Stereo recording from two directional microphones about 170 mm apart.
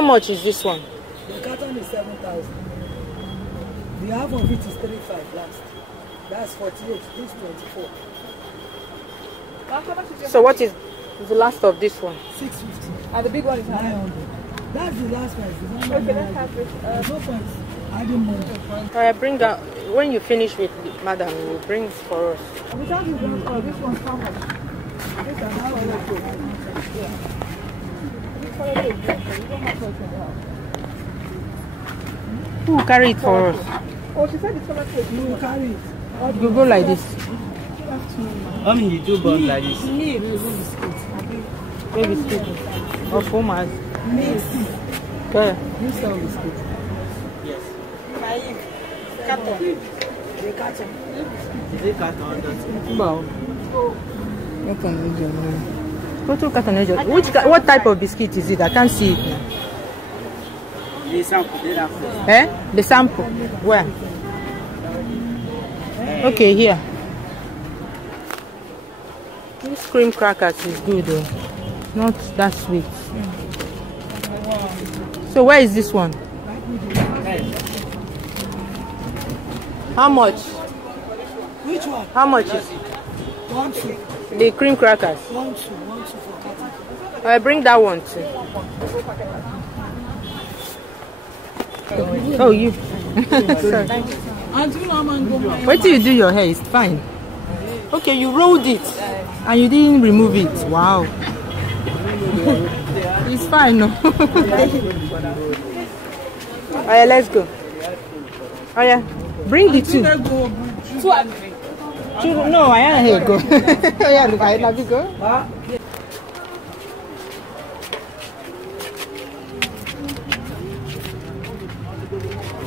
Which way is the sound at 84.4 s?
15° right (ahead or behind).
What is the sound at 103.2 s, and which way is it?
A woman's voice, 25° left (ahead or behind).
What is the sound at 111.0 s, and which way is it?
Speech, 25° right (ahead or behind).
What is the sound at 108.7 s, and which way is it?
Speech, 15° left (ahead or behind).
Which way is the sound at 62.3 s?
10° left (ahead or behind).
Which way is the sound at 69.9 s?
10° right (ahead or behind).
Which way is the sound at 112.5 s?
35° left (ahead or behind).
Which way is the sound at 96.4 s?
30° left (ahead or behind).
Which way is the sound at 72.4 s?
10° right (ahead or behind).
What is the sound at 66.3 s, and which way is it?
Speech, 20° left (ahead or behind).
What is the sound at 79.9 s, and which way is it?
A man's voice, 30° right (ahead or behind).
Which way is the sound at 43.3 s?
30° left (ahead or behind).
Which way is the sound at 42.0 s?
10° left (ahead or behind).